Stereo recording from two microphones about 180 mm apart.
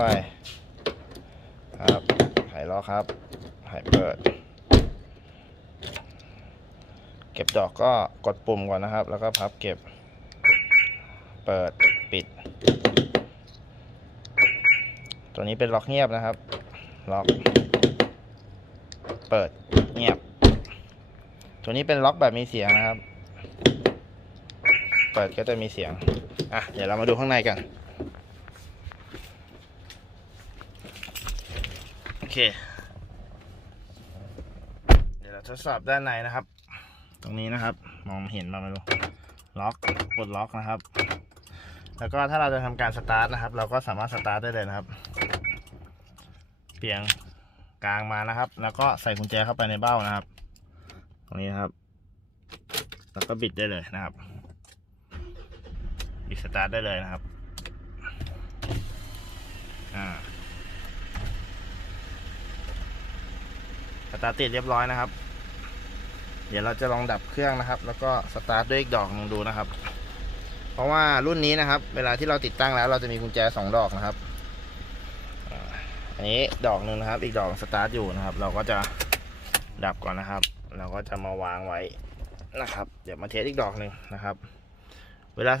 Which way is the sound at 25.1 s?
5° right (ahead or behind).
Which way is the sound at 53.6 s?
5° left (ahead or behind).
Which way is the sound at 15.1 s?
10° right (ahead or behind).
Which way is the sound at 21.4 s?
5° right (ahead or behind).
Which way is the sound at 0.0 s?
Centre (ahead or behind).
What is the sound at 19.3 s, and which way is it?
Speech, 10° right (ahead or behind).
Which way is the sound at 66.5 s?
15° left (ahead or behind).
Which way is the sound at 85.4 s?
Centre (ahead or behind).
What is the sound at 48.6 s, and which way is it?
Speech, 40° left (ahead or behind).